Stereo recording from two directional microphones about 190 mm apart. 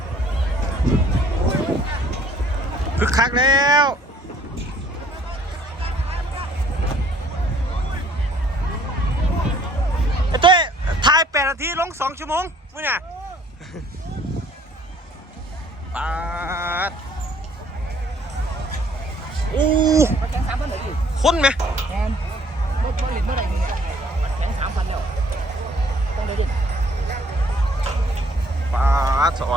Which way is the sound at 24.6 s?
35° right (ahead or behind).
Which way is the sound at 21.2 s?
5° right (ahead or behind).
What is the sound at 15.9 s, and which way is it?
Sheep, 5° right (ahead or behind).